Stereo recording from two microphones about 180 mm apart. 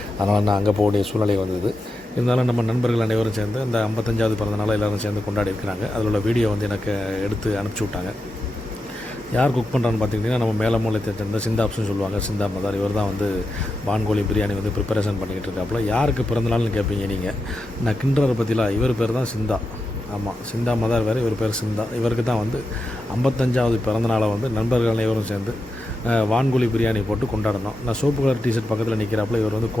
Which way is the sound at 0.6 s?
Centre (ahead or behind).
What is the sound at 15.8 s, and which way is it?
Speech, 5° left (ahead or behind).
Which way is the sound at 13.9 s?
5° left (ahead or behind).